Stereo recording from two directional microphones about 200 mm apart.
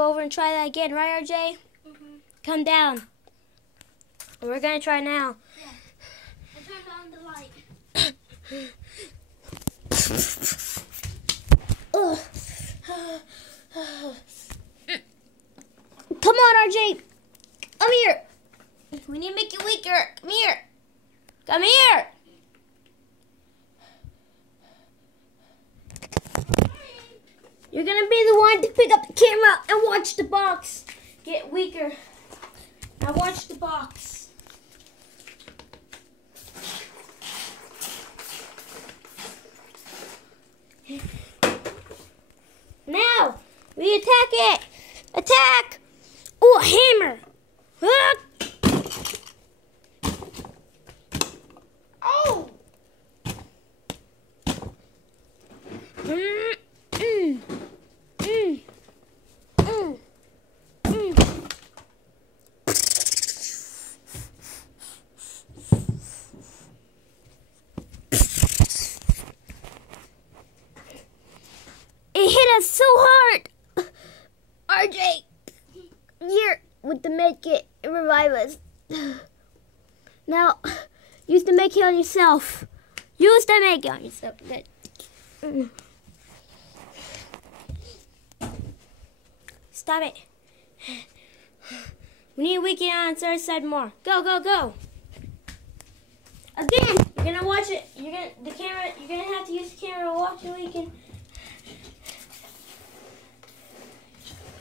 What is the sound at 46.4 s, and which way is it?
Speech, 15° left (ahead or behind).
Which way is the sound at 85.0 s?
50° left (ahead or behind).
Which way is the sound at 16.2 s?
30° left (ahead or behind).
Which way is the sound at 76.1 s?
15° left (ahead or behind).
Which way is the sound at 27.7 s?
15° left (ahead or behind).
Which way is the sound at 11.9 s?
40° left (ahead or behind).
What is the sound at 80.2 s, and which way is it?
A woman's voice, 35° left (ahead or behind).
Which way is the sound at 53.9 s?
25° right (ahead or behind).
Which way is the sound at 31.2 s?
15° left (ahead or behind).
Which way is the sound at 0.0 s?
15° left (ahead or behind).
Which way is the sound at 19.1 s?
25° left (ahead or behind).